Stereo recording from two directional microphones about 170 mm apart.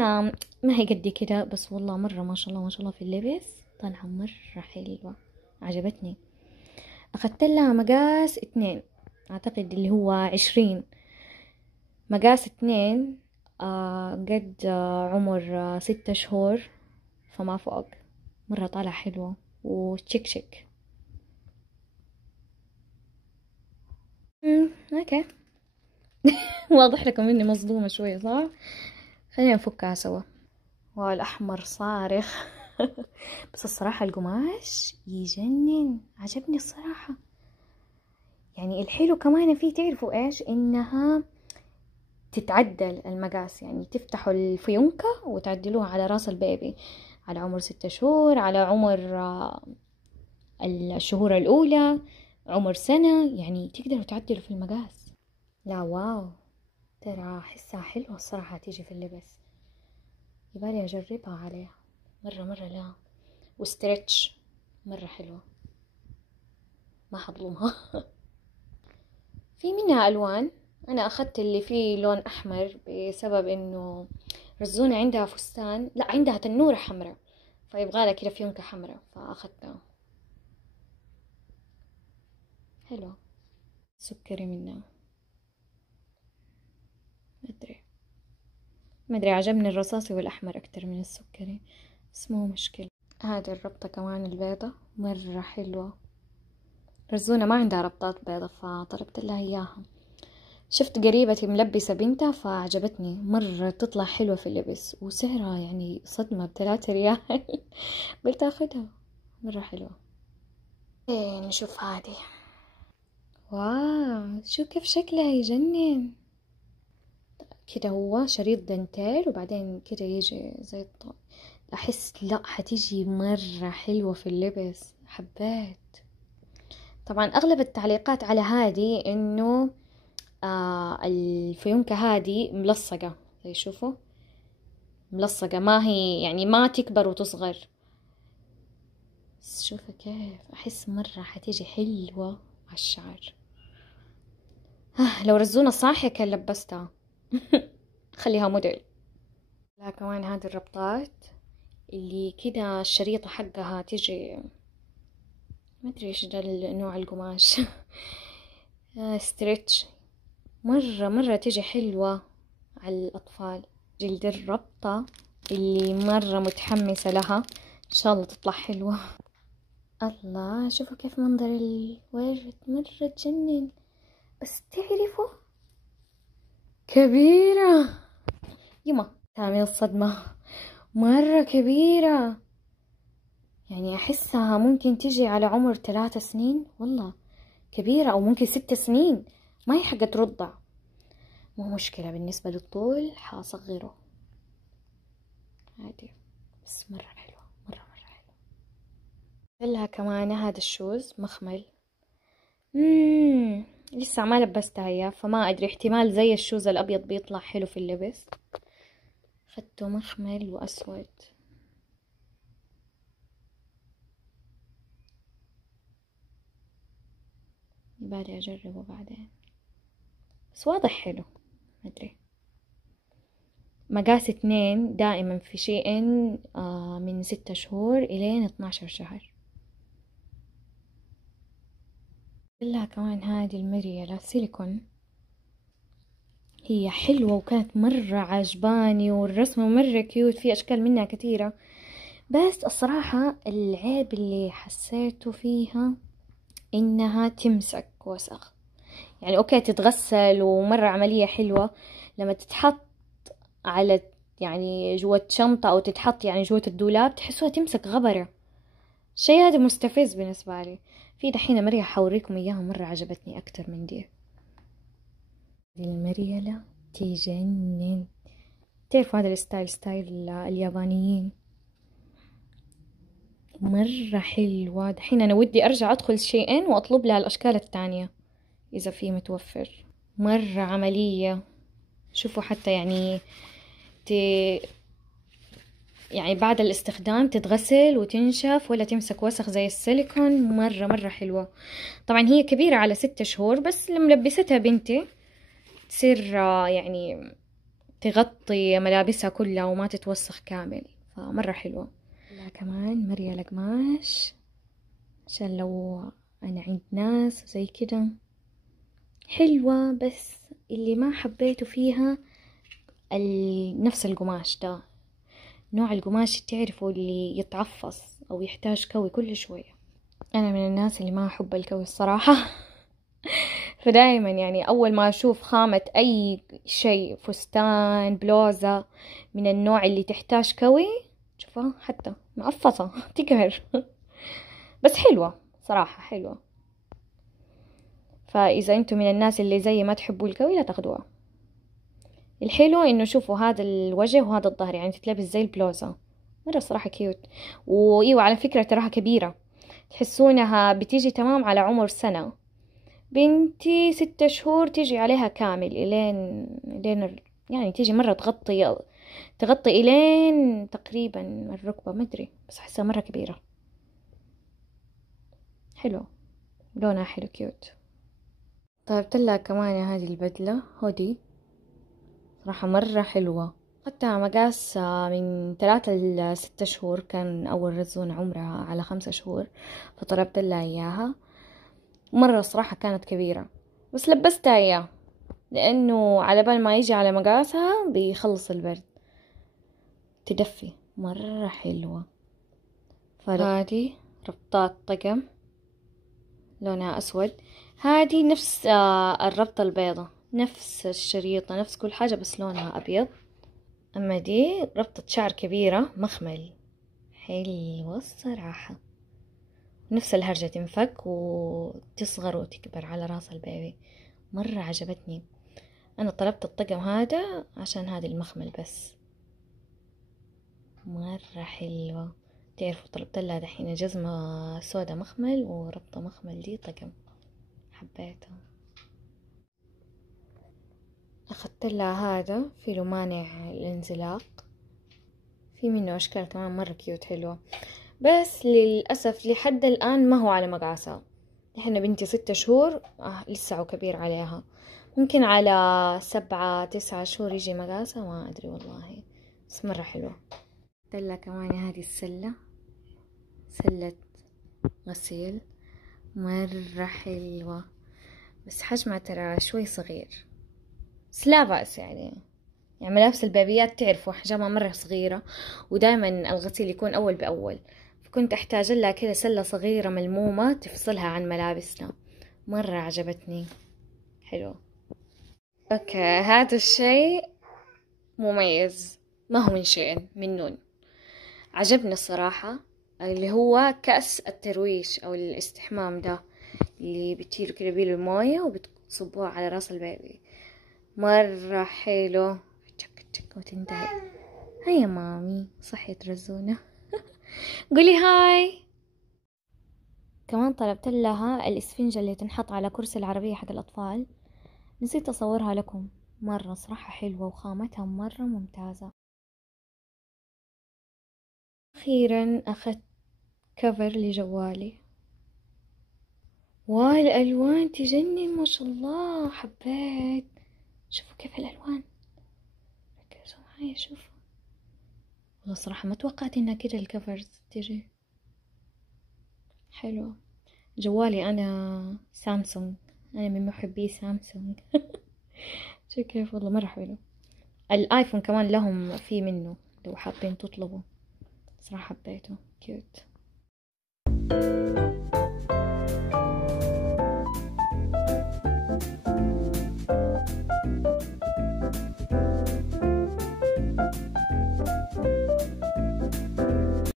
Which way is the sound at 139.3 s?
20° left (ahead or behind).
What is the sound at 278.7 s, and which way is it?
Speech, centre (ahead or behind).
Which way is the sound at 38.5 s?
15° left (ahead or behind).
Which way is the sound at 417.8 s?
5° right (ahead or behind).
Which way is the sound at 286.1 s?
Centre (ahead or behind).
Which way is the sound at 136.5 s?
25° left (ahead or behind).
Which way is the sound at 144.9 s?
20° left (ahead or behind).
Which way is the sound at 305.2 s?
10° right (ahead or behind).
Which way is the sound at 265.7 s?
10° right (ahead or behind).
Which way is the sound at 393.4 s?
Centre (ahead or behind).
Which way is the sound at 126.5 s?
20° left (ahead or behind).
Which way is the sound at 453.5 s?
15° right (ahead or behind).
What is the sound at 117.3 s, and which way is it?
A woman's voice, 25° left (ahead or behind).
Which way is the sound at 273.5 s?
10° right (ahead or behind).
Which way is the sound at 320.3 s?
5° right (ahead or behind).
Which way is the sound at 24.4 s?
10° right (ahead or behind).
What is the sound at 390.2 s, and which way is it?
A woman's voice, 25° right (ahead or behind).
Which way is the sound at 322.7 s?
10° right (ahead or behind).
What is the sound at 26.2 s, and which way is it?
A woman's voice, 20° right (ahead or behind).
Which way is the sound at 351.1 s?
5° right (ahead or behind).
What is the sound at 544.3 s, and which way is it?
Music, centre (ahead or behind).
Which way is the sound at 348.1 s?
10° right (ahead or behind).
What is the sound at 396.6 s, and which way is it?
Speech, centre (ahead or behind).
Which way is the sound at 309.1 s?
5° right (ahead or behind).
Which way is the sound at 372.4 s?
15° right (ahead or behind).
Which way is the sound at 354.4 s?
Centre (ahead or behind).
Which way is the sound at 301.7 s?
Centre (ahead or behind).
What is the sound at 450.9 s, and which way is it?
Speech, 15° right (ahead or behind).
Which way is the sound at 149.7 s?
10° right (ahead or behind).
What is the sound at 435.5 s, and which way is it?
Speech, 20° left (ahead or behind).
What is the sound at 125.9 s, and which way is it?
Whispering, 20° left (ahead or behind).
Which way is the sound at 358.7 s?
5° right (ahead or behind).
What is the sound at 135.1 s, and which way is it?
A woman's voice, 20° left (ahead or behind).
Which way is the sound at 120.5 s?
20° left (ahead or behind).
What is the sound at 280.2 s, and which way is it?
Speech, centre (ahead or behind).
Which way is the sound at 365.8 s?
5° right (ahead or behind).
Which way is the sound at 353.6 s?
50° right (ahead or behind).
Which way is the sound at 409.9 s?
5° right (ahead or behind).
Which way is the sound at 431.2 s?
15° left (ahead or behind).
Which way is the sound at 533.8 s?
10° right (ahead or behind).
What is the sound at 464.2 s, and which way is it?
Speech, 20° right (ahead or behind).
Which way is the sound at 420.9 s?
Centre (ahead or behind).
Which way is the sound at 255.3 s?
15° right (ahead or behind).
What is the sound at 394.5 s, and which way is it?
Speech, 5° right (ahead or behind).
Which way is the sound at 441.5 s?
20° left (ahead or behind).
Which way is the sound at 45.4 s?
35° left (ahead or behind).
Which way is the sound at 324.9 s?
10° right (ahead or behind).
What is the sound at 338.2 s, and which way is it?
A woman's voice, 10° right (ahead or behind).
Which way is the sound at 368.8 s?
15° right (ahead or behind).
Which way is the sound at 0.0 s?
10° right (ahead or behind).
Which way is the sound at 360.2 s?
5° right (ahead or behind).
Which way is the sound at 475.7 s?
15° right (ahead or behind).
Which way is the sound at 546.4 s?
Centre (ahead or behind).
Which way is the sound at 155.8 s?
5° right (ahead or behind).